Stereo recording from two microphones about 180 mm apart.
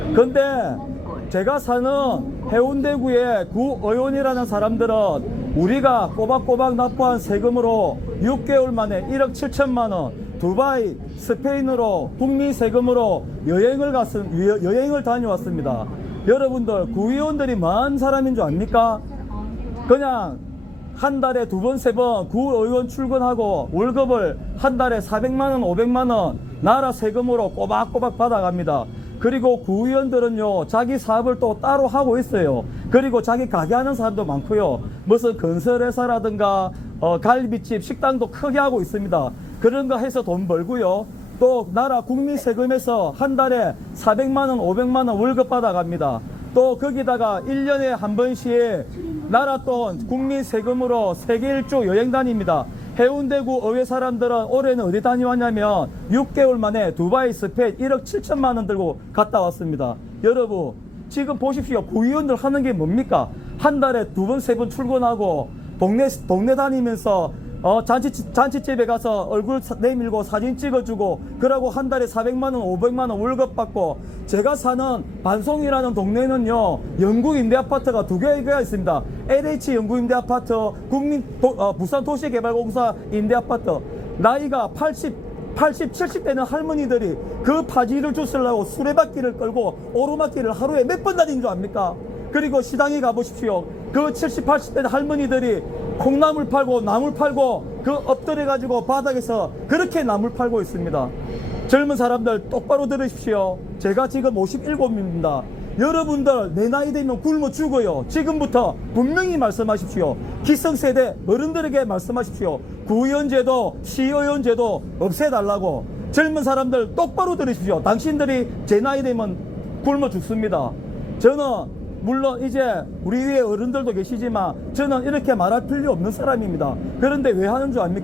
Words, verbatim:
근데 제가 사는 해운대구의 구의원이라는 사람들은 우리가 꼬박꼬박 납부한 세금으로 육 개월 만에 일억 칠천만 원 두바이, 스페인으로 국민 세금으로 여행을 갔음, 여행을 다녀왔습니다. 여러분들 구의원들이 뭐한 사람인 줄 압니까? 그냥 한 달에 두 번, 세 번 구의원 출근하고 월급을 한 달에 사백만 원, 오백만 원 나라 세금으로 꼬박꼬박 받아갑니다. 그리고 구의원들은요 자기 사업을 또 따로 하고 있어요. 그리고 자기 가게 하는 사람도 많고요. 무슨 건설회사라든가 어, 갈비집, 식당도 크게 하고 있습니다. 그런 거 해서 돈 벌고요. 또 나라 국민 세금에서 한 달에 사백만 원, 오백만 원 월급 받아갑니다. 또 거기다가 일 년에 한 번씩 나라 돈 국민 세금으로 세계 일주 여행 다닙니다. 해운대구 의회 사람들은 올해는 어디 다녀왔냐면 육 개월 만에 두바이, 스페인 일억 칠천만 원 들고 갔다 왔습니다. 여러분 지금 보십시오. 구의원들 하는 게 뭡니까? 한 달에 두 번, 세 번 출근하고 동네, 동네 다니면서 어, 잔치, 잔치집에 가서 얼굴 내밀고 사진 찍어주고 그러고 한 달에 사백만 원, 오백만 원 월급 받고 제가 사는 반송이라는 동네는요 영구 임대 아파트가 두 개가 있습니다. 엘에이치 영구 임대 아파트, 국민 도, 어, 부산 도시개발공사 임대 아파트. 나이가 팔십, 팔십, 칠십 대는 할머니들이 그 파지를 주스려고 수레바퀴를 끌고 오르막길을 하루에 몇 번 다니는 줄 압니까? 그리고 시장에 가보십시오. 그 칠십, 팔십 대 할머니들이 콩나물 팔고 나물 팔고 그 엎드려가지고 바닥에서 그렇게 나물 팔고 있습니다. 젊은 사람들 똑바로 들으십시오. 제가 지금 오십칠입니다. 여러분들 내 나이 되면 굶어 죽어요. 지금부터 분명히 말씀하십시오. 기성세대 어른들에게 말씀하십시오. 구의원제도, 시의원제도 없애달라고. 젊은 사람들 똑바로 들으십시오. 당신들이 제 나이 되면 굶어 죽습니다. 저는 물론 이제 우리 위에 어른들도 계시지만 저는 이렇게 말할 필요 없는 사람입니다. 그런데 왜 하는 줄 압니까?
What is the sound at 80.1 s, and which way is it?
Speech, 15° right (ahead or behind).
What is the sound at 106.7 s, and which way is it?
A man's voice, 20° left (ahead or behind).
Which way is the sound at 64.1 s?
15° left (ahead or behind).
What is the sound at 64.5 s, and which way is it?
A man's voice, 5° left (ahead or behind).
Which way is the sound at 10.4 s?
20° left (ahead or behind).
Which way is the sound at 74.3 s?
30° left (ahead or behind).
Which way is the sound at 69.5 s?
15° left (ahead or behind).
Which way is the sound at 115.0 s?
15° right (ahead or behind).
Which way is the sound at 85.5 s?
10° left (ahead or behind).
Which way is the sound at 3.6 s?
5° right (ahead or behind).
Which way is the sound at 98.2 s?
10° right (ahead or behind).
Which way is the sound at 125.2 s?
20° left (ahead or behind).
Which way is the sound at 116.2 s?
5° right (ahead or behind).